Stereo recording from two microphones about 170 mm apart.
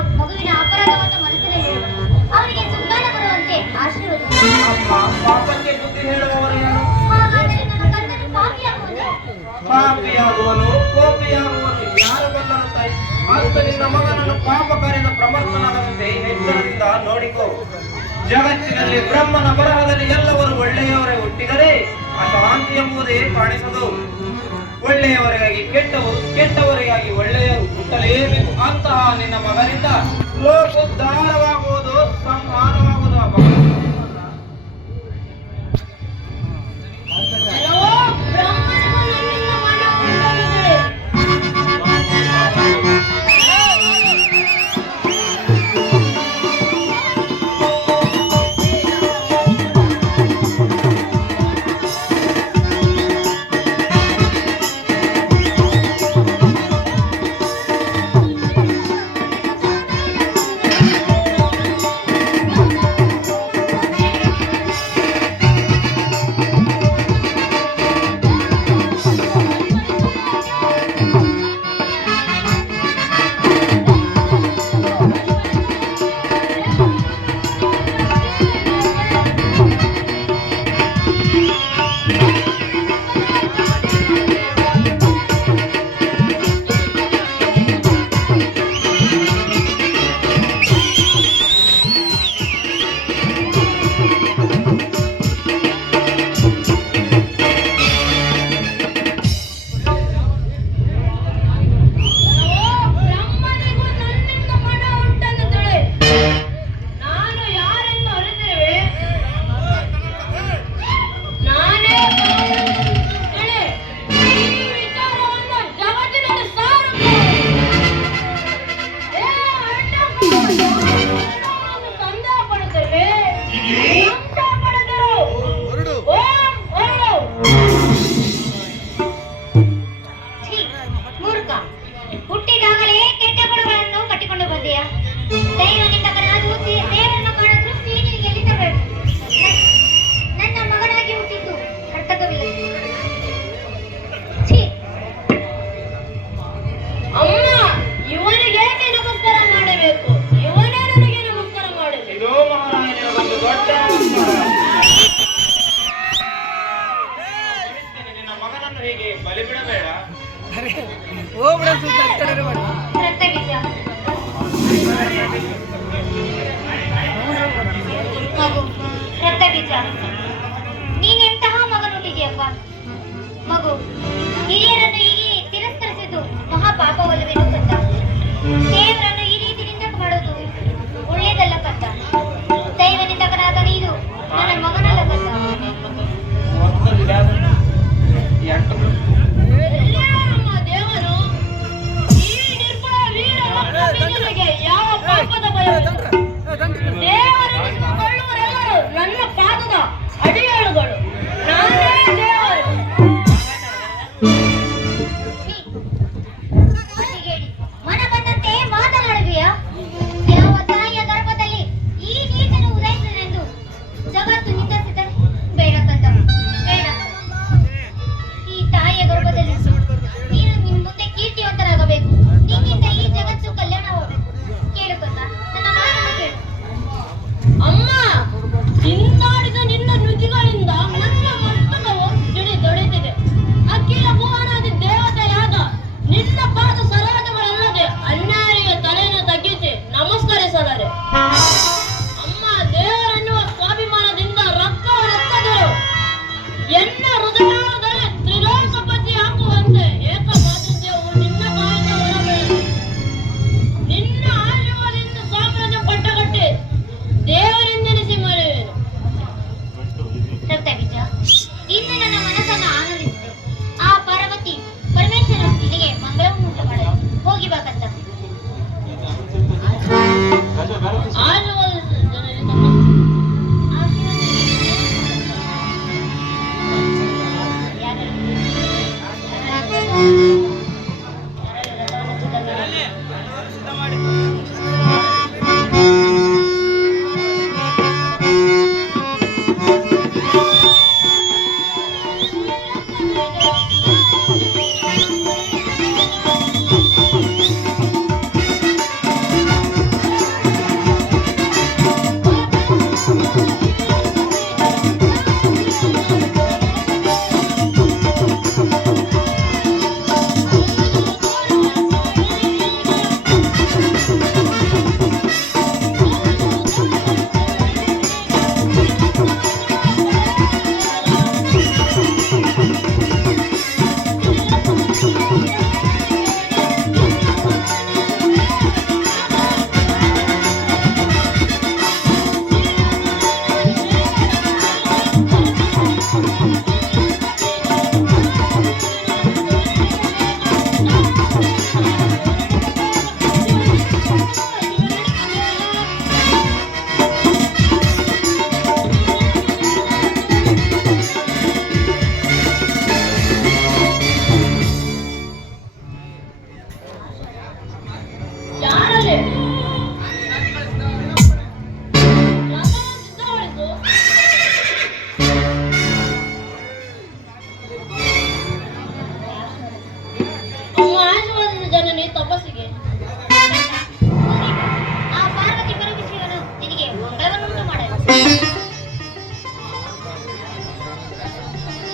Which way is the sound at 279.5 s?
40° left (ahead or behind).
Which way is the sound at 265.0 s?
35° left (ahead or behind).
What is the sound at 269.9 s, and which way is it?
Music, 35° left (ahead or behind).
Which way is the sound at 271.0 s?
40° left (ahead or behind).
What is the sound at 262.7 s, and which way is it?
Music, 35° left (ahead or behind).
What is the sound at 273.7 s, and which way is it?
Music, 35° left (ahead or behind).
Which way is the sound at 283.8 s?
40° left (ahead or behind).